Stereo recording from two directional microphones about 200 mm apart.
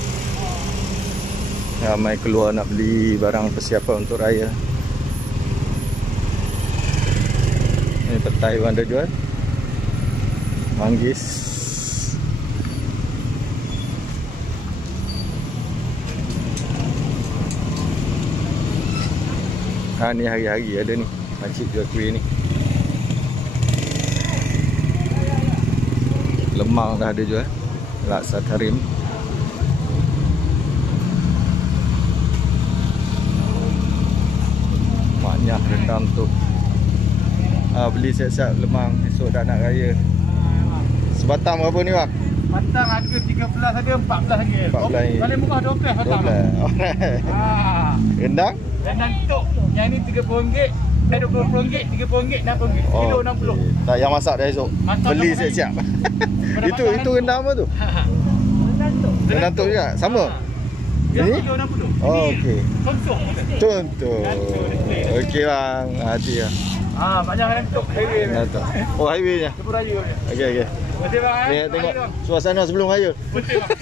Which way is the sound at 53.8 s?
10° right (ahead or behind).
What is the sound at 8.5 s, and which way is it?
Speech, centre (ahead or behind).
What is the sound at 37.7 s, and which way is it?
Speech, centre (ahead or behind).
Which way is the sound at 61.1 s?
20° right (ahead or behind).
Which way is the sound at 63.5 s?
20° right (ahead or behind).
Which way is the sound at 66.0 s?
10° right (ahead or behind).